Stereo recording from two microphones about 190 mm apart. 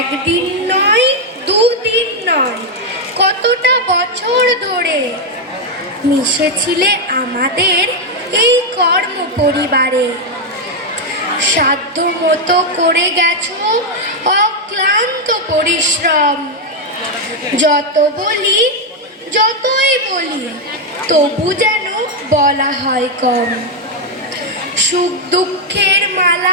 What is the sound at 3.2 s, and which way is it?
A woman's voice, 65° right (ahead or behind).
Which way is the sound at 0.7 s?
65° right (ahead or behind).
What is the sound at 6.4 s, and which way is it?
A woman's voice, 55° right (ahead or behind).